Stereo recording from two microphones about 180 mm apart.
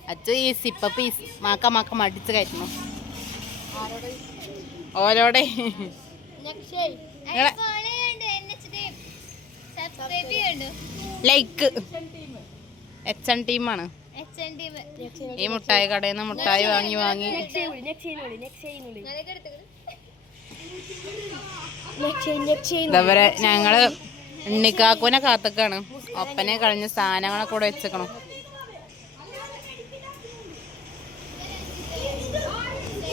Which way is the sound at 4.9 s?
10° left (ahead or behind).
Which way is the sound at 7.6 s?
25° left (ahead or behind).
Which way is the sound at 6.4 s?
25° left (ahead or behind).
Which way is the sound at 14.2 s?
30° left (ahead or behind).